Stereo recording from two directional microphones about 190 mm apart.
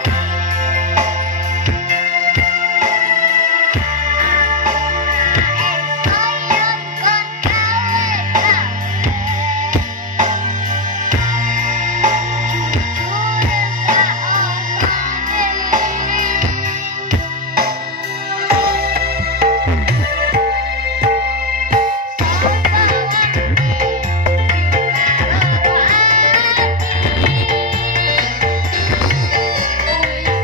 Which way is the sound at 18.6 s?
55° right (ahead or behind).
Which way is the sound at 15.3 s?
45° right (ahead or behind).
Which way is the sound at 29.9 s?
45° right (ahead or behind).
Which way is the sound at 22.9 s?
45° right (ahead or behind).